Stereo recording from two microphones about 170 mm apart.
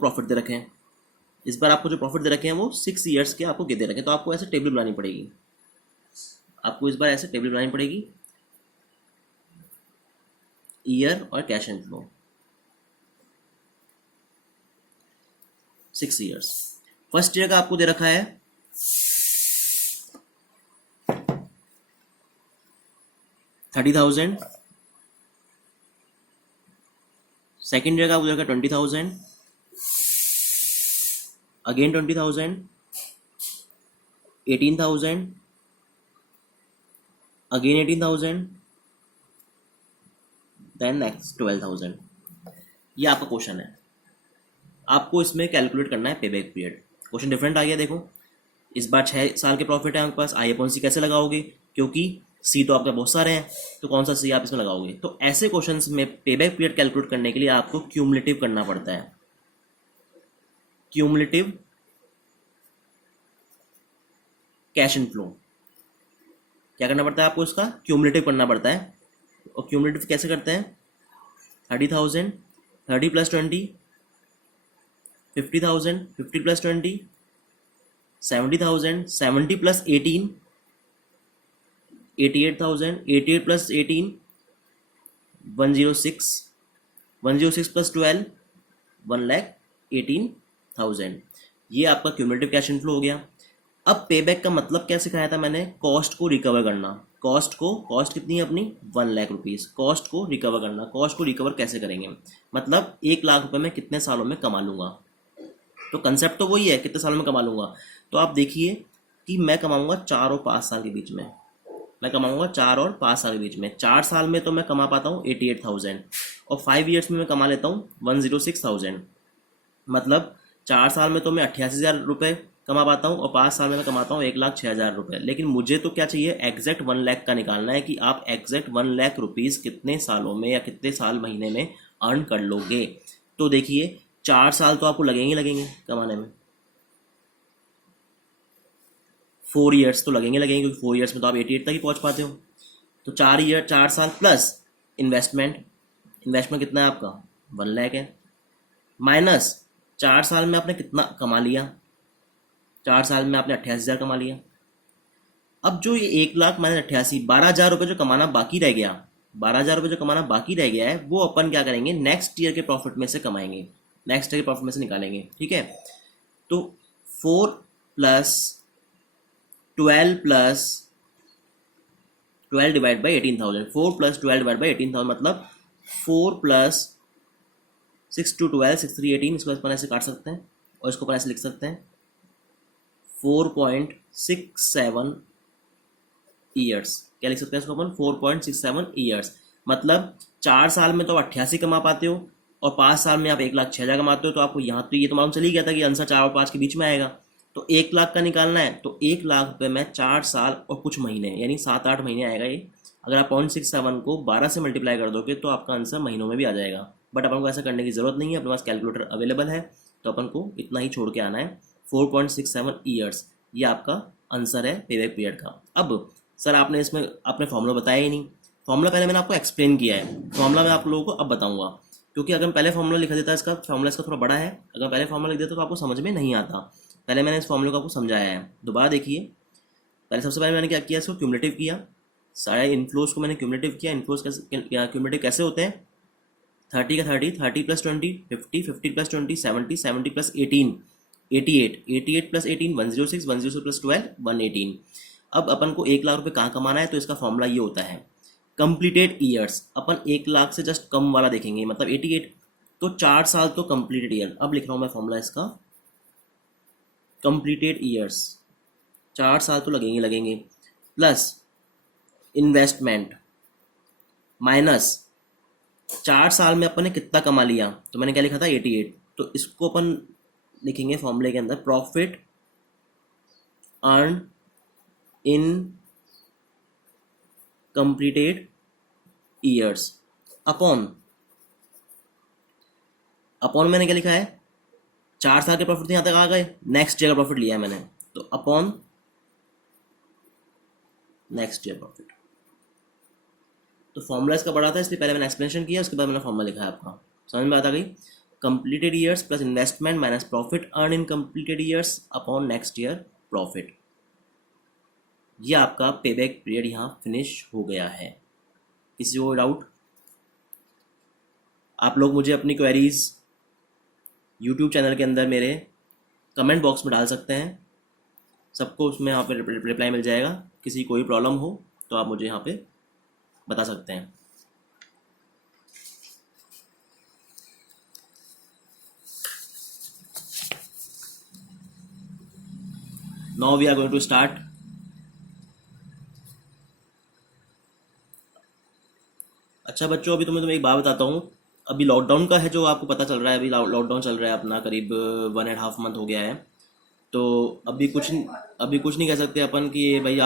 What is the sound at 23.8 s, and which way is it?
Speech, 40° right (ahead or behind).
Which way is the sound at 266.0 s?
55° right (ahead or behind).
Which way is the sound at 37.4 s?
35° right (ahead or behind).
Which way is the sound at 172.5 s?
55° right (ahead or behind).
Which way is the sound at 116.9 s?
50° right (ahead or behind).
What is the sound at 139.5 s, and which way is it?
Speech, 50° right (ahead or behind).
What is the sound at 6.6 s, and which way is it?
Speech, 55° right (ahead or behind).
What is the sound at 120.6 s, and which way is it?
Speech, 50° right (ahead or behind).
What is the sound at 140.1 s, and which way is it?
Speech, 50° right (ahead or behind).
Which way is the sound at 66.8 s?
50° right (ahead or behind).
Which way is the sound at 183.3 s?
55° right (ahead or behind).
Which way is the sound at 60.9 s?
55° right (ahead or behind).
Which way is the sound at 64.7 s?
55° right (ahead or behind).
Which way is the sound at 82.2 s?
50° right (ahead or behind).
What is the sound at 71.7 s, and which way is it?
Speech, 55° right (ahead or behind).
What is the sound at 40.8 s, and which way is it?
Speech, 30° right (ahead or behind).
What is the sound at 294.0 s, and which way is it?
Speech, 50° right (ahead or behind).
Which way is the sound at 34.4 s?
30° right (ahead or behind).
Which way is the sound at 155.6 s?
50° right (ahead or behind).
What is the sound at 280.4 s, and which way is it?
Speech, 60° right (ahead or behind).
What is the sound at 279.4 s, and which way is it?
Speech, 60° right (ahead or behind).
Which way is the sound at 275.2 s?
60° right (ahead or behind).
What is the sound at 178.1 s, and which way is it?
Speech, 50° right (ahead or behind).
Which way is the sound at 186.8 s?
55° right (ahead or behind).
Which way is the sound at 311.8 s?
50° right (ahead or behind).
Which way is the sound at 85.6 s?
55° right (ahead or behind).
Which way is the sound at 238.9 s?
50° right (ahead or behind).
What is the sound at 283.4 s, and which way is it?
Speech, 60° right (ahead or behind).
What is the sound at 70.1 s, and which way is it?
Speech, 55° right (ahead or behind).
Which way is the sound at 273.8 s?
55° right (ahead or behind).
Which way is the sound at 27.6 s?
40° right (ahead or behind).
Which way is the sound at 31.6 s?
30° right (ahead or behind).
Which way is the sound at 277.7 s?
60° right (ahead or behind).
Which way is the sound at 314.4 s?
55° right (ahead or behind).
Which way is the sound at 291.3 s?
60° right (ahead or behind).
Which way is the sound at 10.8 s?
55° right (ahead or behind).